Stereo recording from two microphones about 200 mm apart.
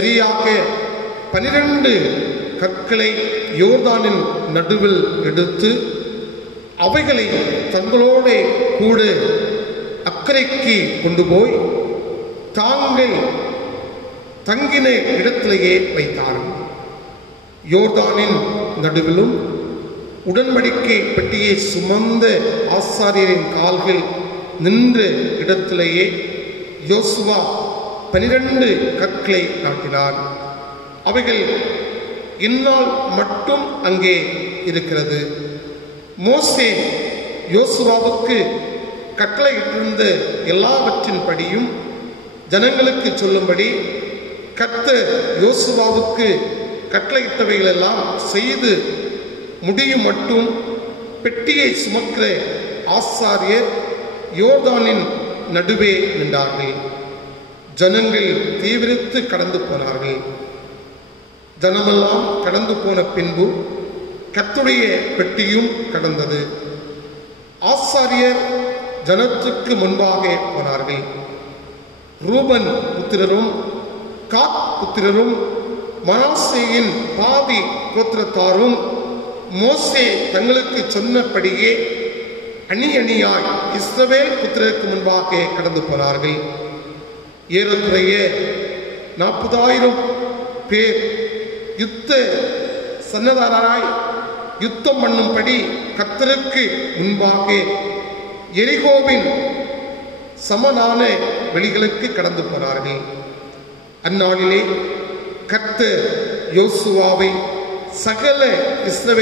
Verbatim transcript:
சரியாக பனிரெண்டு கற்களை யோர்தானின் நடுவில் எடுத்து அவைகளை தங்களோட கூட அக்கறைக்கு கொண்டு போய் தாங்கள் தங்கின இடத்திலேயே வைத்தார்கள். யோர்தானின் நடுவிலும் உடன்படிக்கை பெட்டியை சுமந்த ஆசாரியரின் கால்கள் நின்ற இடத்திலேயே யோசுவா பனிரெண்டு கற்களை நாட்டினார். அவைகள் இந்நாள் மட்டும் அங்கே இருக்கிறது. மோசே யோசுவாவுக்கு கட்டளையிட்டிருந்த எல்லாவற்றின் படியும் ஜனங்களுக்கு சொல்லும்படி கர்த்தர் யோசுவாவுக்கு கட்டளையிட்டவைகளெல்லாம் செய்து முடியும் மட்டும் பெட்டியை சுமக்கிற ஆசாரியர் யோர்தானின் நடுவே நின்றார்கள். ஜனங்கள் தீவிரித்து கடந்து போனார்கள். ஜனமெல்லாம் கடந்து போன பின்பு கர்த்தருடைய பெட்டியும் கடந்தது. ஆசாரியர் ஜனத்துக்கு முன்பாக போனார்கள். ரூபன் புத்திரரும் காத் புத்திரரும் மனாசேயின் பாதி கோத்திரத்தாரும் மோசே தங்களுக்கு சொன்னபடியே அணி அணியாய் இஸ்ரவேல் புத்திரருக்கு முன்பாக கடந்து போனார்கள். ஏறக்குறைய நாற்பதாயிரம் பேர் யுத்த சன்னதாராய் யுத்தம் பண்ணும்படி கர்த்தருக்கு முன்பாக எரிகோவின் சமனான வெளிகளுக்கு கடந்து போனார்கள். அந்நாளிலே கர்த்தர் யோசுவாவை சகல இஸ்ரவேல்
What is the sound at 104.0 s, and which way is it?
A man's voice, 60° right (ahead or behind).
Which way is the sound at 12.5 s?
60° right (ahead or behind).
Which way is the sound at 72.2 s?
60° right (ahead or behind).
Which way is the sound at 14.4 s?
60° right (ahead or behind).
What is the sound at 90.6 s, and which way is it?
Mantra, 60° right (ahead or behind).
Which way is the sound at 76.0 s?
60° right (ahead or behind).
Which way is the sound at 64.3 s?
60° right (ahead or behind).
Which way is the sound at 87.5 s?
60° right (ahead or behind).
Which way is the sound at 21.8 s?
60° right (ahead or behind).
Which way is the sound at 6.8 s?
60° right (ahead or behind).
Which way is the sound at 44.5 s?
60° right (ahead or behind).